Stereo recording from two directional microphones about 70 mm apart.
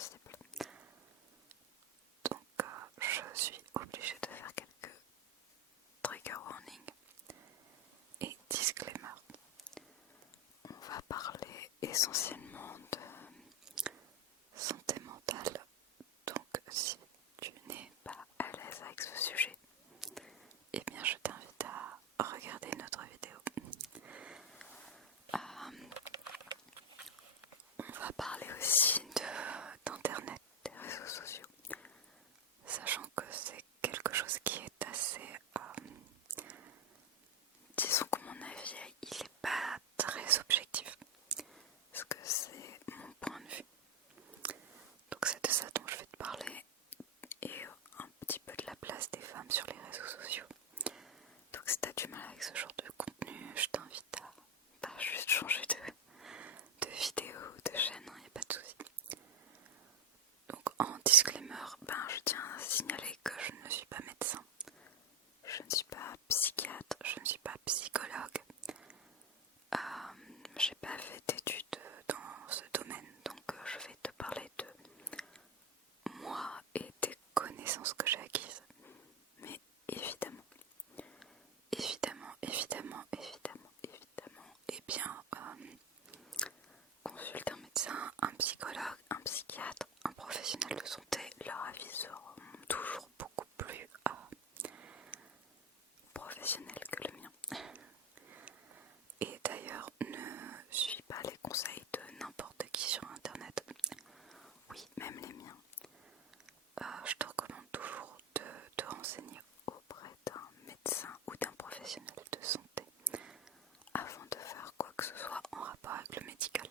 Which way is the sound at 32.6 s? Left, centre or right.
Right.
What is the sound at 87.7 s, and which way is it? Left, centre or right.
Whispering, centre.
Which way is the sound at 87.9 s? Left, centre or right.
Right.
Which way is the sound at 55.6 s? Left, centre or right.
Centre.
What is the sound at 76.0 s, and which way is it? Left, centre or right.
Whispering, centre.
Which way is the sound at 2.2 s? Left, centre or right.
Right.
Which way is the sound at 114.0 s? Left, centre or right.
Left.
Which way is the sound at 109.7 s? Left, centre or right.
Left.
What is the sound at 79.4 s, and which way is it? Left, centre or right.
Whispering, left.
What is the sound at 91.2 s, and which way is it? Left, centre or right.
Whispering, centre.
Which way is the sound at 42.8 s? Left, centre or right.
Left.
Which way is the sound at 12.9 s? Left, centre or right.
Left.